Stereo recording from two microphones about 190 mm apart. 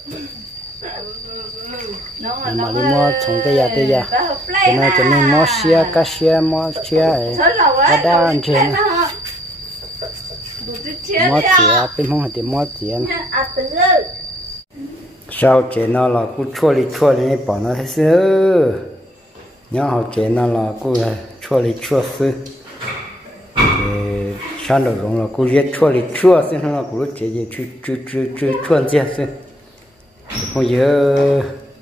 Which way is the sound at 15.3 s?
10° left (ahead or behind).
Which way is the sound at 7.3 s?
40° right (ahead or behind).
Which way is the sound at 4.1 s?
40° right (ahead or behind).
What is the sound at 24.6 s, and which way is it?
Speech, 5° left (ahead or behind).